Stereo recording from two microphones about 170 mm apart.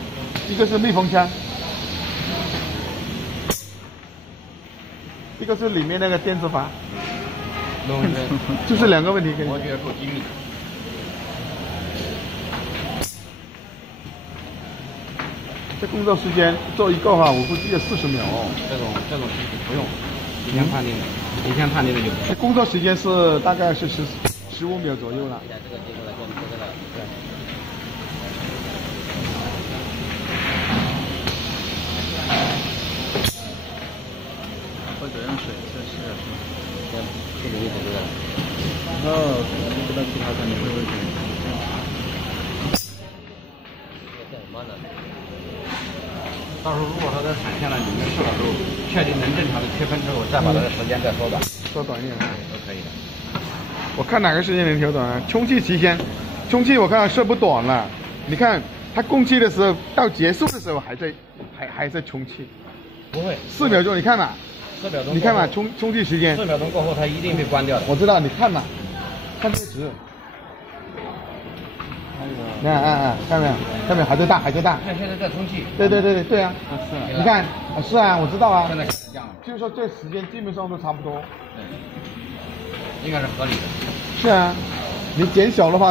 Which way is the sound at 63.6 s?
20° right (ahead or behind).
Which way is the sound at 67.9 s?
25° right (ahead or behind).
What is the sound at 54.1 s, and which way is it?
A man's voice, 10° right (ahead or behind).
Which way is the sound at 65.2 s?
20° right (ahead or behind).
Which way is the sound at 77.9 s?
25° right (ahead or behind).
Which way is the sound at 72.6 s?
20° right (ahead or behind).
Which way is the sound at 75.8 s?
20° right (ahead or behind).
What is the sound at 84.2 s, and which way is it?
A man's voice, 20° right (ahead or behind).